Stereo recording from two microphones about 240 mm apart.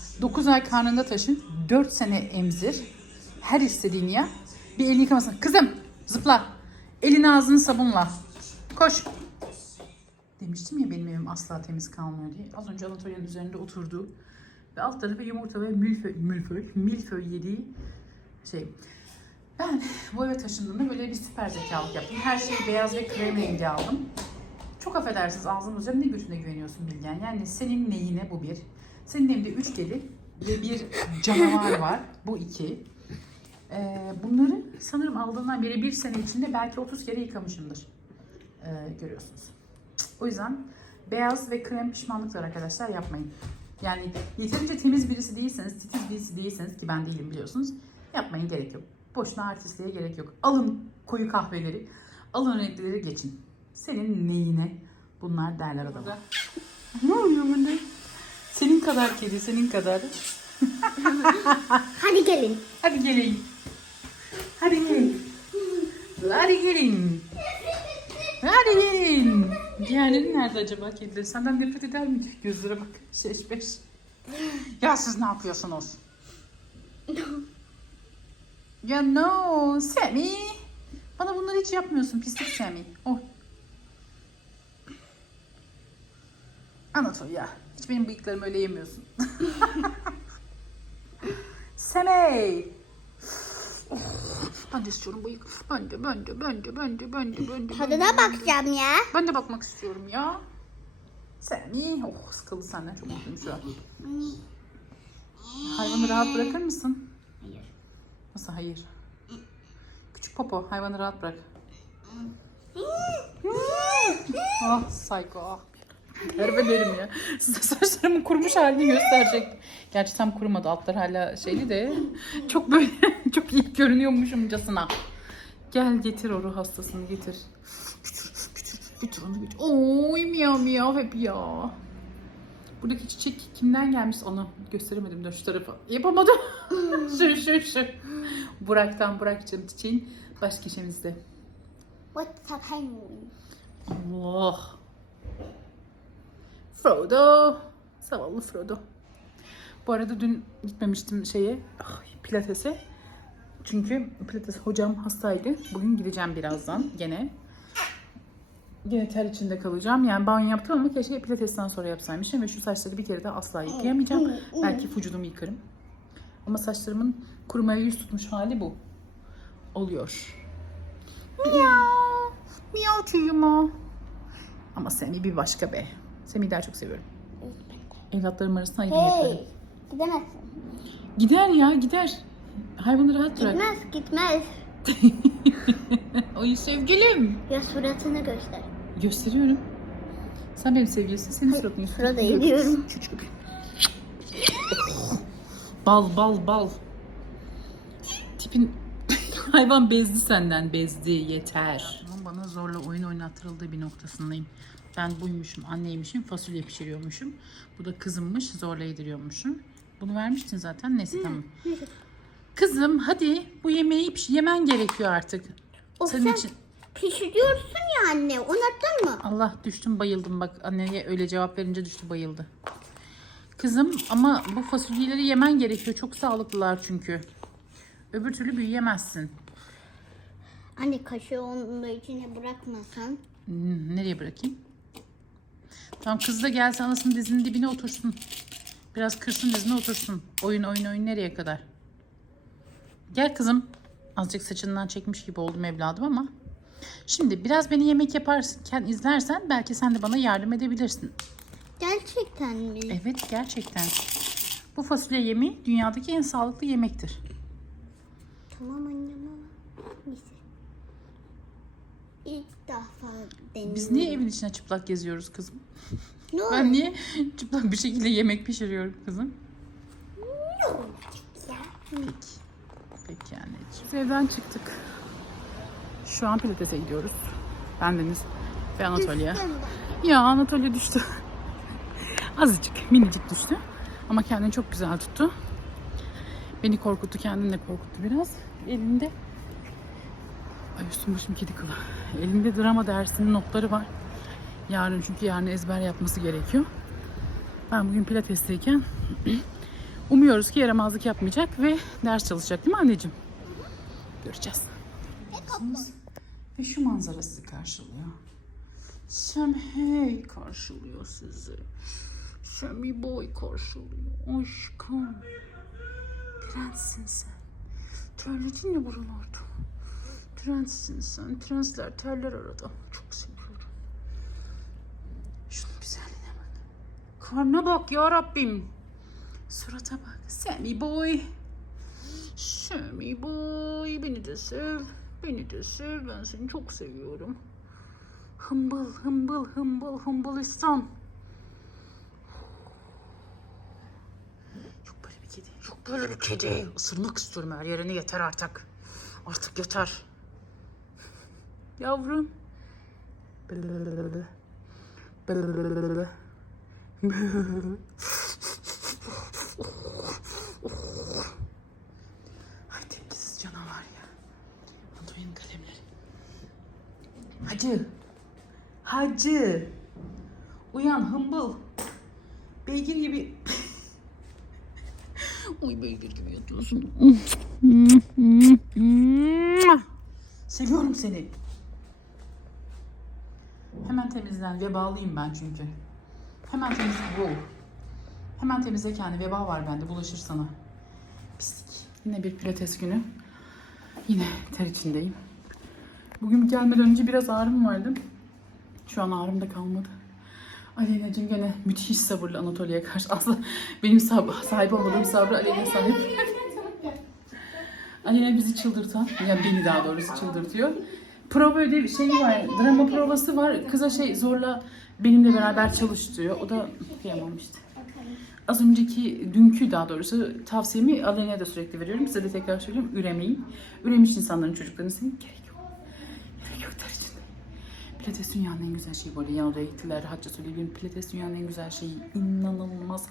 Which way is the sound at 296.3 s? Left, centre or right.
Centre.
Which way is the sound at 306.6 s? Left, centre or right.
Centre.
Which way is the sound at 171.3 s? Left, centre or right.
Centre.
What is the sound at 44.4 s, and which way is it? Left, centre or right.
A woman's voice, centre.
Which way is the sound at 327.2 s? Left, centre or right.
Centre.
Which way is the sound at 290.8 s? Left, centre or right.
Centre.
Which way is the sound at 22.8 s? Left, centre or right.
Centre.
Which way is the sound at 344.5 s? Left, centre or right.
Centre.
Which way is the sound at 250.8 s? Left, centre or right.
Centre.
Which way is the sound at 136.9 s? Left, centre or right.
Centre.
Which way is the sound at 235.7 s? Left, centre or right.
Centre.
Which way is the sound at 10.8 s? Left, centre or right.
Centre.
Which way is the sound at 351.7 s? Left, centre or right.
Centre.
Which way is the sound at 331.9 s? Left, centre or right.
Centre.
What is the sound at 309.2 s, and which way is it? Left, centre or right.
A woman's voice, centre.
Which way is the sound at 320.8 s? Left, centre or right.
Centre.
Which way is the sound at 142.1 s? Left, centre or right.
Centre.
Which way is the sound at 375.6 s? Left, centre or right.
Left.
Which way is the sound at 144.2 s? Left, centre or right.
Centre.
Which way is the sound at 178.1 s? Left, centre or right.
Centre.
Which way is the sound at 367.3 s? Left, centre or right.
Centre.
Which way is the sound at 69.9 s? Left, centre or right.
Centre.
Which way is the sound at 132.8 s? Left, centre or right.
Centre.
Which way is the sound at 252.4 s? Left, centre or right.
Centre.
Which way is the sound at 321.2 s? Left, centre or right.
Centre.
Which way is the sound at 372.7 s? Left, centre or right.
Centre.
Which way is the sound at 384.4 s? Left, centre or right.
Centre.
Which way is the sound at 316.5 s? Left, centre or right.
Centre.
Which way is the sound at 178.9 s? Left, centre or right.
Centre.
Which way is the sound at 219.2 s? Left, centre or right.
Centre.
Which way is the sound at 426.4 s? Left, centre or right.
Centre.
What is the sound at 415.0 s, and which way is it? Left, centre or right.
A woman's voice, centre.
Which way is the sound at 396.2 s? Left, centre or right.
Centre.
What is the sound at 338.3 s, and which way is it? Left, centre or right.
Speech, centre.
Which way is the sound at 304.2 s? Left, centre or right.
Centre.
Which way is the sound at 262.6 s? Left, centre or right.
Right.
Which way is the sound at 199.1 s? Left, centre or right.
Centre.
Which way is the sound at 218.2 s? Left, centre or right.
Right.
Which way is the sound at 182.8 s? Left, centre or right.
Right.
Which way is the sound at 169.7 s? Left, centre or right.
Centre.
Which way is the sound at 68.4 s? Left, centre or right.
Centre.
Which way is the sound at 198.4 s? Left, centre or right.
Centre.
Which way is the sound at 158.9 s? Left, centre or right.
Centre.